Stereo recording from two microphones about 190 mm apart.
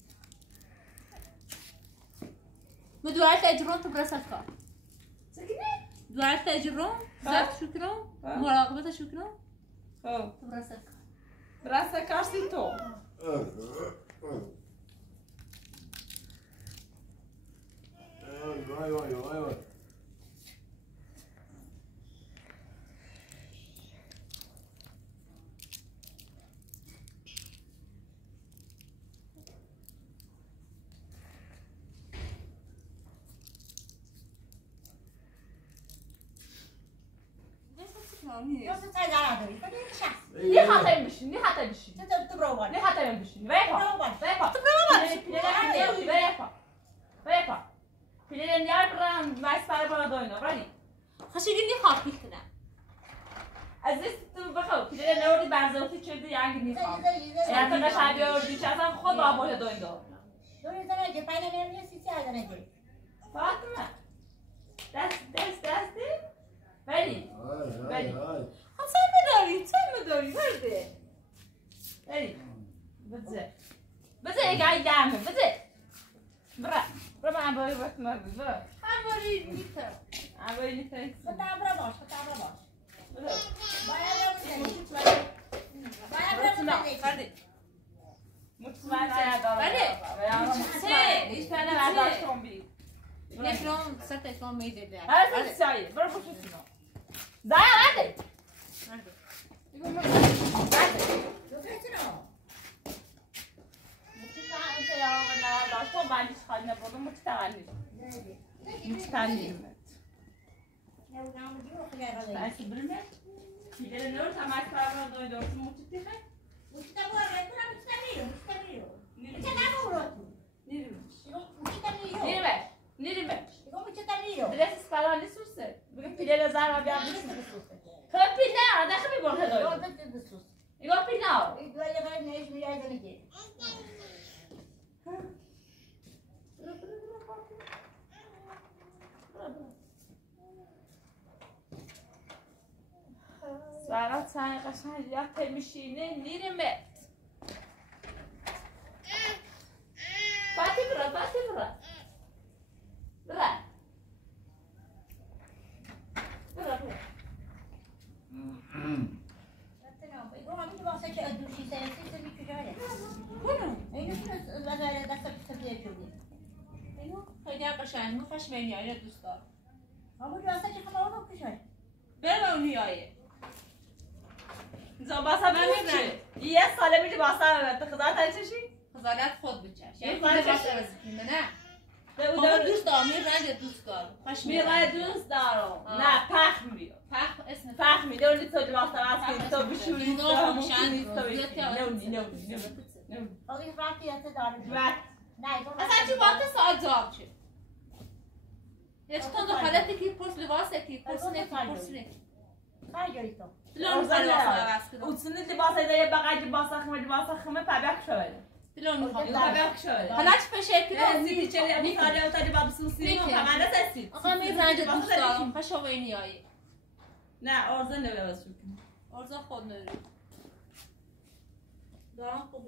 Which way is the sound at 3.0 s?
15° right (ahead or behind).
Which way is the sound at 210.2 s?
15° right (ahead or behind).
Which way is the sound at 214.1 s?
15° right (ahead or behind).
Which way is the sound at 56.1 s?
Centre (ahead or behind).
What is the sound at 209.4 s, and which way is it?
A woman's voice, 50° left (ahead or behind).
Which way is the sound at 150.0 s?
40° right (ahead or behind).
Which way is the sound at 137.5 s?
5° right (ahead or behind).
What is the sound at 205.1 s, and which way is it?
A woman's voice, 20° left (ahead or behind).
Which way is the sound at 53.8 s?
Centre (ahead or behind).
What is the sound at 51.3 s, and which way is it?
A woman's voice, 10° right (ahead or behind).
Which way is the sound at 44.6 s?
10° right (ahead or behind).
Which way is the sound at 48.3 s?
Centre (ahead or behind).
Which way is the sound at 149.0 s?
40° right (ahead or behind).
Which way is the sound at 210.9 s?
50° left (ahead or behind).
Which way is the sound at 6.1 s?
5° right (ahead or behind).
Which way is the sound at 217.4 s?
45° left (ahead or behind).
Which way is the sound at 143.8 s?
10° left (ahead or behind).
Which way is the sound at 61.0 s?
30° right (ahead or behind).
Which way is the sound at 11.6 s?
Centre (ahead or behind).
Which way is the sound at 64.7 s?
5° left (ahead or behind).